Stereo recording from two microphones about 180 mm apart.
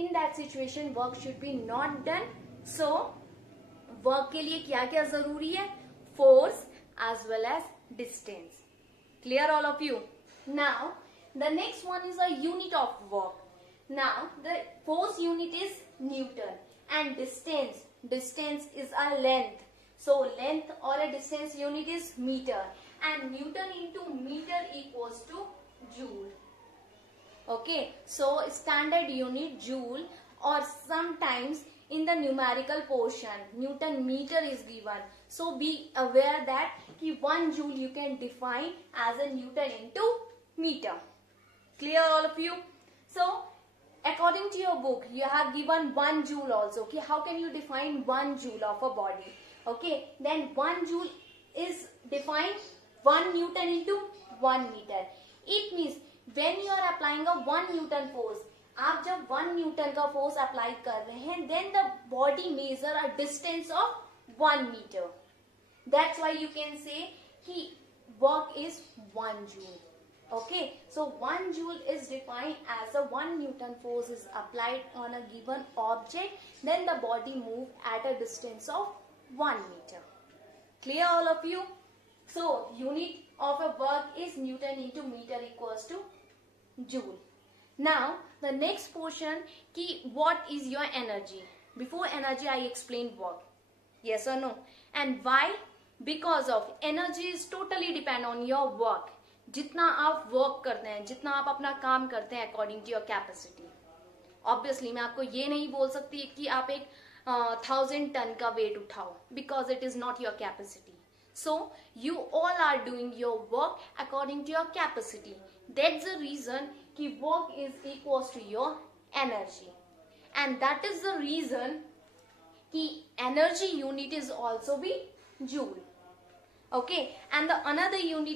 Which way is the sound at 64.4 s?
20° right (ahead or behind).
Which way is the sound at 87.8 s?
20° right (ahead or behind).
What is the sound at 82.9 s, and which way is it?
A woman's voice, 10° right (ahead or behind).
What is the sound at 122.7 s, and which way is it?
A woman's voice, 5° right (ahead or behind).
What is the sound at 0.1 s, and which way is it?
A woman's voice, 15° right (ahead or behind).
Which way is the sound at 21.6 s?
15° right (ahead or behind).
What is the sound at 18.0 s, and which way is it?
A woman's voice, 20° right (ahead or behind).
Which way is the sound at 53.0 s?
20° right (ahead or behind).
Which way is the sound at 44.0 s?
20° right (ahead or behind).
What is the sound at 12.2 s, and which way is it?
A woman's voice, 20° right (ahead or behind).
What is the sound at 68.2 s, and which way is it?
A woman's voice, 20° right (ahead or behind).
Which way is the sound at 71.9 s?
20° right (ahead or behind).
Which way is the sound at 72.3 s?
10° right (ahead or behind).